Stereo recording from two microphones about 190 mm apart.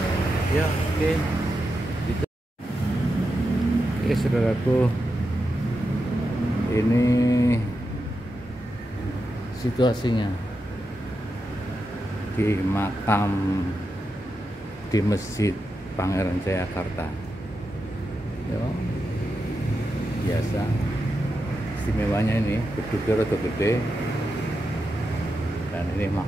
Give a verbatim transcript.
Ya, oke. Okay. Gitu. Oke, okay, saudaraku. Ini situasinya di makam di Masjid Pangeran Jayakarta. Ya, biasa. Istimewanya ini gedungnya rada gede, dan ini makam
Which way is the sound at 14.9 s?
15° left (ahead or behind).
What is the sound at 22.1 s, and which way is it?
Speech, 15° left (ahead or behind).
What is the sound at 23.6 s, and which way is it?
Speech, 15° left (ahead or behind).